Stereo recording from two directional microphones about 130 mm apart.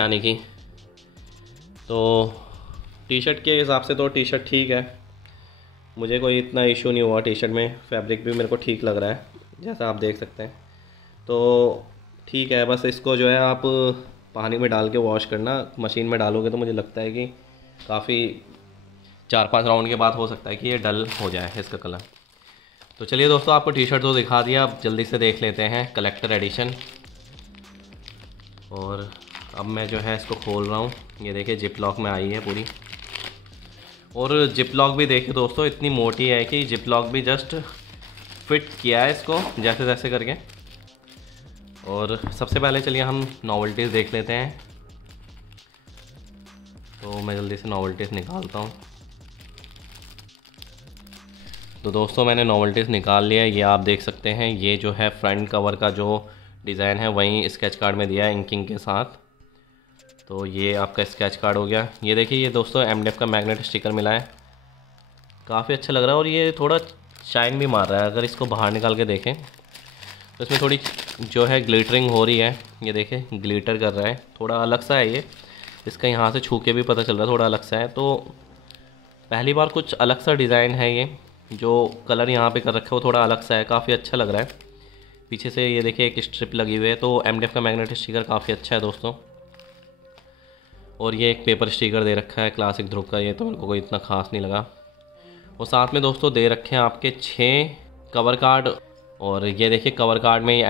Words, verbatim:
आने की। तो टी शर्ट के हिसाब से तो टी शर्ट ठीक है, मुझे कोई इतना इशू नहीं हुआ टी शर्ट में, फैब्रिक भी मेरे को ठीक लग रहा है जैसा आप देख सकते हैं। तो ठीक है, बस इसको जो है आप पानी में डाल के वॉश करना, मशीन में डालोगे तो मुझे लगता है कि काफ़ी चार पांच राउंड के बाद हो सकता है कि ये डल हो जाए इसका कलर। तो चलिए दोस्तों, आपको टी शर्ट तो दिखा दिया, अब जल्दी से देख लेते हैं कलेक्टर एडिशन। और अब मैं जो है इसको खोल रहा हूँ, ये देखिए जिप लॉक में आई है पूरी। और जिप लॉक भी देखिए दोस्तों इतनी मोटी है कि जिप लॉक भी जस्ट फिट किया है इसको जैसे जैसे करके। और सबसे पहले चलिए हम नॉवेल्टीज़ देख लेते हैं। तो मैं जल्दी से नॉवेल्टीज़ निकालता हूँ। तो दोस्तों मैंने नॉवेल्टीज़ निकाल लिया, ये आप देख सकते हैं। ये जो है फ्रंट कवर का जो डिज़ाइन है वहीं स्केच कार्ड में दिया है इंकिंग के साथ। तो ये आपका स्केच कार्ड हो गया। ये देखिए ये दोस्तों एम डी एफ का मैग्नेट स्टिकर मिला है, काफ़ी अच्छा लग रहा है। और ये थोड़ा शाइन भी मार रहा है, अगर इसको बाहर निकाल के देखें तो इसमें थोड़ी जो है ग्लिटरिंग हो रही है। ये देखें ग्लिटर कर रहा है, थोड़ा अलग सा है ये, इसका यहाँ से छू के भी पता चल रहा है थोड़ा अलग सा है। तो पहली बार कुछ अलग सा डिज़ाइन है, ये जो कलर यहाँ पे कर रखा है वो थोड़ा अलग सा है, काफ़ी अच्छा लग रहा है। पीछे से ये देखिए एक स्ट्रिप लगी हुई है। तो एम डी एफ का मैग्नेट स्टिकर काफ़ी अच्छा है दोस्तों। और ये एक पेपर स्टिकर दे रखा है क्लासिक ध्रुव का, ये तो मेरे को कोई इतना खास नहीं लगा। और साथ में दोस्तों दे रखे हैं आपके छः कवर कार्ड। और ये देखिए कवर कार्ड में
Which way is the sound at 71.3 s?
45° left (ahead or behind).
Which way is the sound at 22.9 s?
40° left (ahead or behind).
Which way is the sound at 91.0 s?
50° left (ahead or behind).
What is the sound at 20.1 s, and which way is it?
A man's voice, 30° left (ahead or behind).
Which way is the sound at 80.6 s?
40° left (ahead or behind).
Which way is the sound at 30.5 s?
25° left (ahead or behind).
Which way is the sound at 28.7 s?
25° left (ahead or behind).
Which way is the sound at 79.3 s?
45° left (ahead or behind).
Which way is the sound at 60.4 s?
25° left (ahead or behind).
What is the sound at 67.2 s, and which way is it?
Speech, 25° left (ahead or behind).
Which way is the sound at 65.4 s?
35° left (ahead or behind).